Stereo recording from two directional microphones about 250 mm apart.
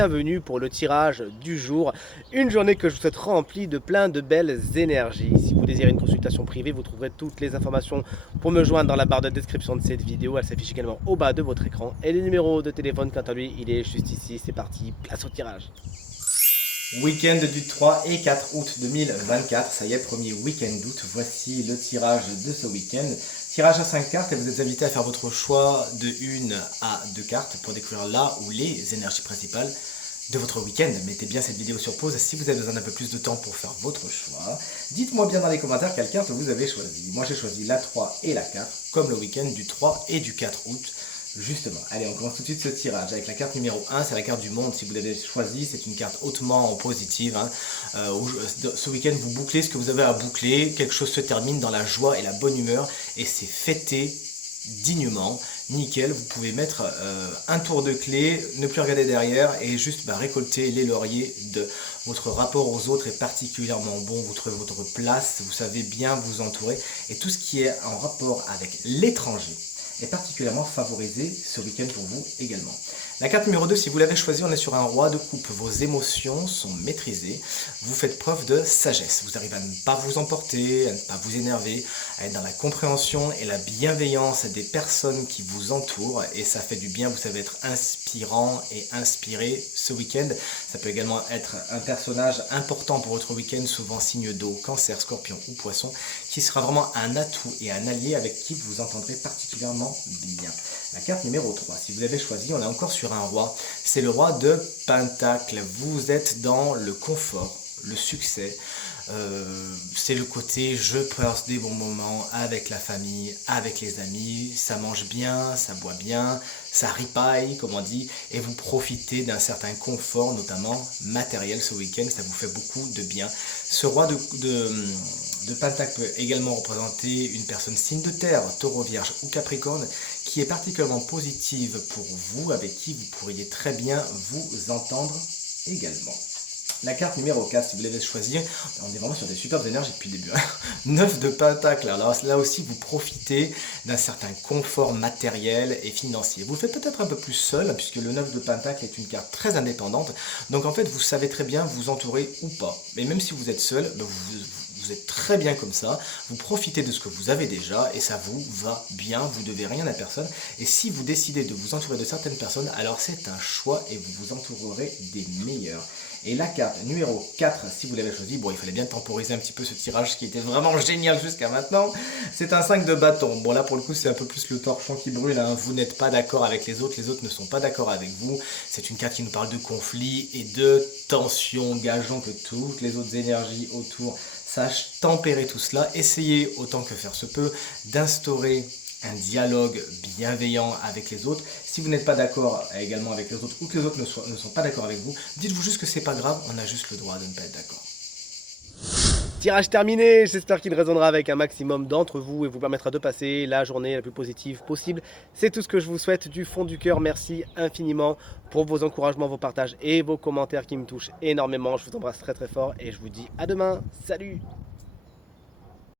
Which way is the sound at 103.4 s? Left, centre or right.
Left.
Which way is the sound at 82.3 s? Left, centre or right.
Left.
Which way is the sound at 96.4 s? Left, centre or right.
Left.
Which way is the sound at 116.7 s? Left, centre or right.
Left.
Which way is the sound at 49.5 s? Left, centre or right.
Left.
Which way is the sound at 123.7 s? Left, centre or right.
Left.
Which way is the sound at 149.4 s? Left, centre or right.
Left.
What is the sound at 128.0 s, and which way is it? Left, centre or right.
Speech, left.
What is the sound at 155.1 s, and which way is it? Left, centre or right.
Speech, left.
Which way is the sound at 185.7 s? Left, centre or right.
Left.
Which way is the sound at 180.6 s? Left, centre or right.
Left.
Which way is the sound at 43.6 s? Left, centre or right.
Left.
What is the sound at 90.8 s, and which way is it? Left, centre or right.
Speech, left.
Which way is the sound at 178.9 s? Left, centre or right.
Left.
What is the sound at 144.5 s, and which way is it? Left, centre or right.
Speech, left.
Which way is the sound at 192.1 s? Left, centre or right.
Left.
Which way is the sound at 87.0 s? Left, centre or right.
Left.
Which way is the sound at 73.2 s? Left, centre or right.
Left.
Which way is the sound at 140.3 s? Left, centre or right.
Left.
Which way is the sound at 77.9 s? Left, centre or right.
Left.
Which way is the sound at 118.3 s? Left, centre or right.
Left.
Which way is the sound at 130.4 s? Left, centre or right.
Left.